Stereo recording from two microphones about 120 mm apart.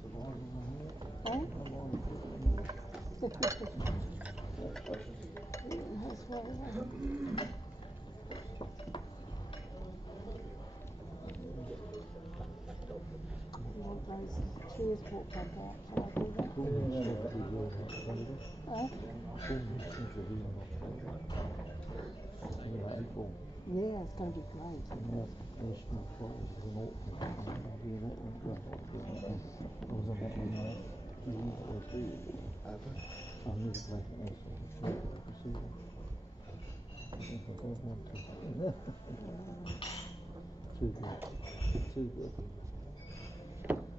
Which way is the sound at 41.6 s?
25° left (ahead or behind).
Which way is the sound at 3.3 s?
30° right (ahead or behind).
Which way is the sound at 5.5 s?
25° left (ahead or behind).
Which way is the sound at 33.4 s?
25° left (ahead or behind).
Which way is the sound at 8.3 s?
40° left (ahead or behind).